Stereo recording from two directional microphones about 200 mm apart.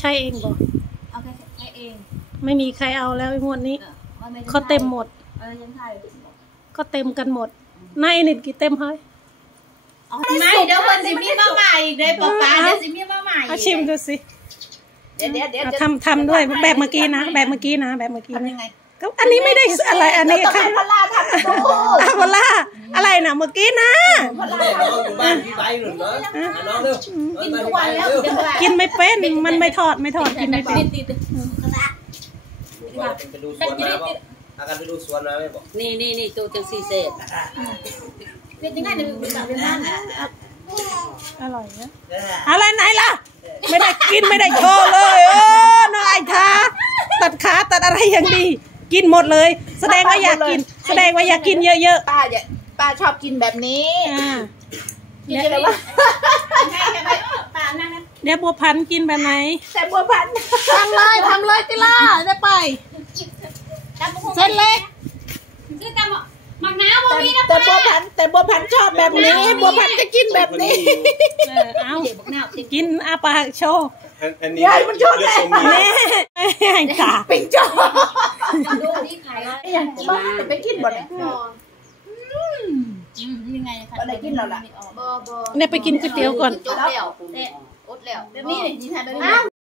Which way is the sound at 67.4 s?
30° left (ahead or behind).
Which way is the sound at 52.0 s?
15° left (ahead or behind).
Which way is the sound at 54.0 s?
5° right (ahead or behind).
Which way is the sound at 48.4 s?
Centre (ahead or behind).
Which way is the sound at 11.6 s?
35° right (ahead or behind).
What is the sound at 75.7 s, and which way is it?
Speech, 15° left (ahead or behind).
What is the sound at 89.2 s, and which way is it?
A child's voice, 15° right (ahead or behind).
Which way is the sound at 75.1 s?
Centre (ahead or behind).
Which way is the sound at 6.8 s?
5° left (ahead or behind).